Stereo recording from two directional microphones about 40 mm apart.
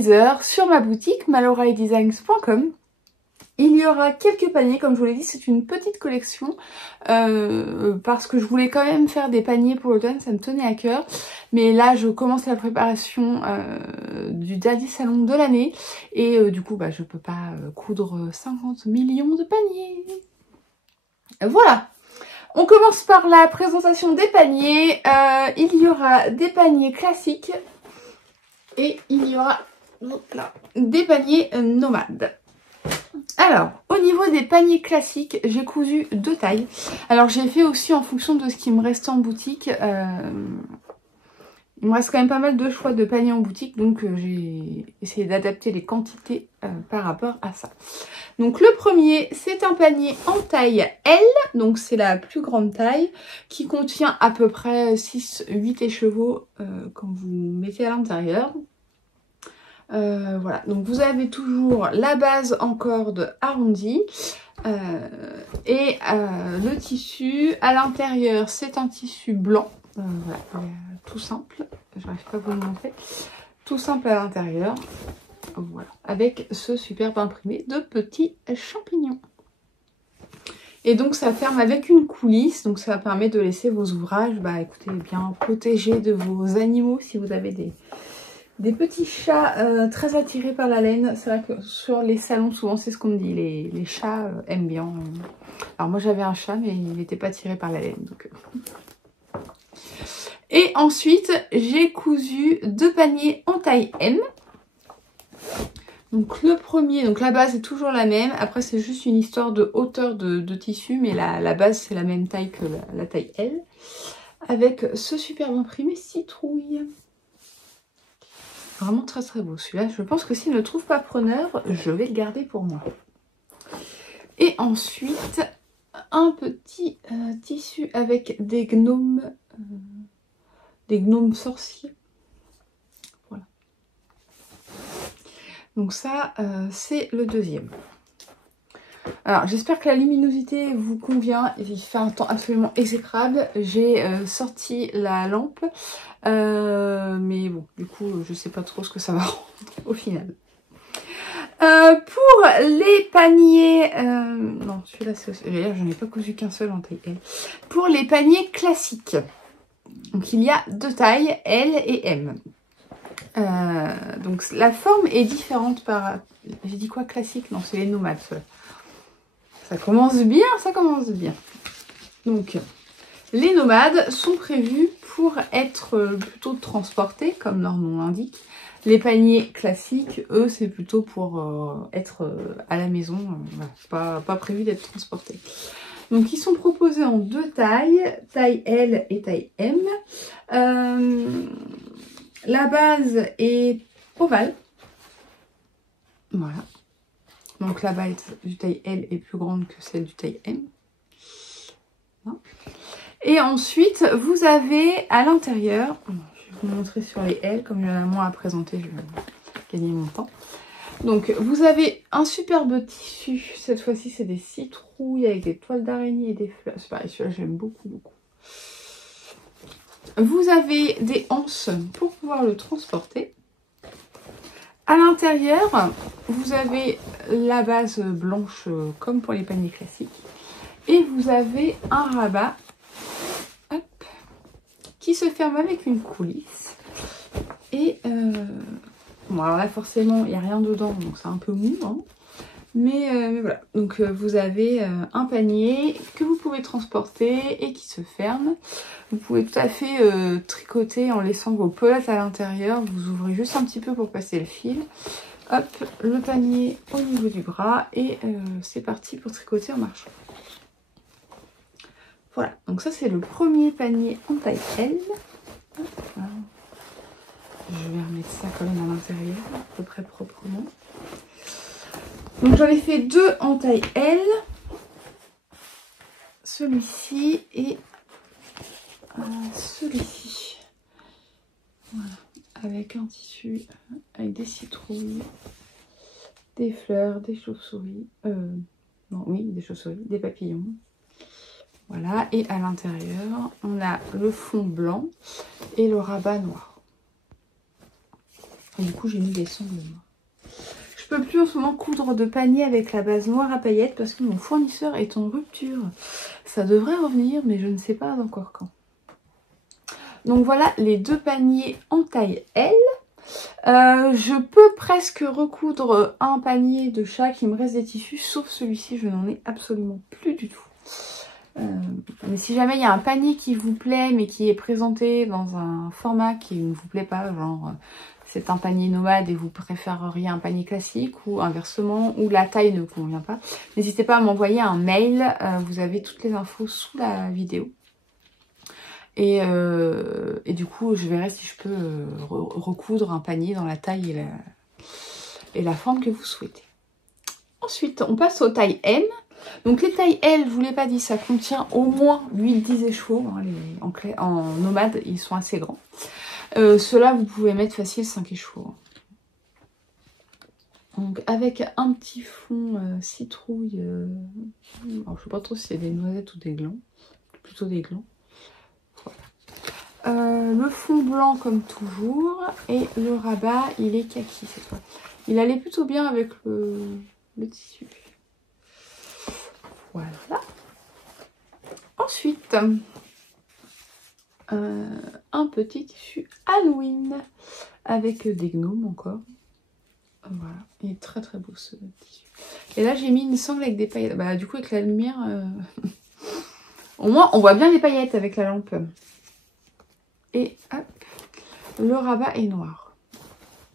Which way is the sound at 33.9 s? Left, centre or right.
Right.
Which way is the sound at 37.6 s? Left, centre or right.
Right.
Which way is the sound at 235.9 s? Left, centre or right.
Right.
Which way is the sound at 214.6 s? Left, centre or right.
Right.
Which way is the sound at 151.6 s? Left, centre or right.
Centre.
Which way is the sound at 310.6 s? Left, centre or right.
Right.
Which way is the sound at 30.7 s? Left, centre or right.
Centre.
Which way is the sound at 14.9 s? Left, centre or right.
Right.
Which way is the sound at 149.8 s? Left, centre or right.
Right.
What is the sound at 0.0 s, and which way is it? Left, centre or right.
Speech, right.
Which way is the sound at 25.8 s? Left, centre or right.
Right.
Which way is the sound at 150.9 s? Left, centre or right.
Right.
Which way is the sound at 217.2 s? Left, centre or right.
Right.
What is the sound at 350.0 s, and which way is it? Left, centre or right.
A woman's voice, centre.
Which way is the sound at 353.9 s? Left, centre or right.
Right.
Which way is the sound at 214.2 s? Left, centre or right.
Right.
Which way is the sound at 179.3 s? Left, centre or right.
Right.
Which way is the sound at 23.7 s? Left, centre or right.
Right.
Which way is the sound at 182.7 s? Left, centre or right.
Right.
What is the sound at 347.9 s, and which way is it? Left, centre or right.
Speech, left.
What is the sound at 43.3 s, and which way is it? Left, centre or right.
Speech, right.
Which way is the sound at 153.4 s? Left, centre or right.
Right.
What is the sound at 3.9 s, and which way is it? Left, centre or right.
A woman's voice, right.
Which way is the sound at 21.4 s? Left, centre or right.
Right.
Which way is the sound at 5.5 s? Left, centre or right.
Right.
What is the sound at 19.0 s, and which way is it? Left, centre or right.
Speech, right.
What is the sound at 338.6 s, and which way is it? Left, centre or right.
Speech, right.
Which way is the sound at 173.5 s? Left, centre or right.
Right.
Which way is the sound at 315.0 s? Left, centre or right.
Centre.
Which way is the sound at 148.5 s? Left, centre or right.
Right.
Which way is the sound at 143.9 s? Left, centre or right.
Right.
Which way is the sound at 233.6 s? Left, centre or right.
Right.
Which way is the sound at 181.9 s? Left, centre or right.
Right.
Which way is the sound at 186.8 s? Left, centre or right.
Right.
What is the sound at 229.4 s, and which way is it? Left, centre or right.
Speech, right.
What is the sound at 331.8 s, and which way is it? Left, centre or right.
Speech, right.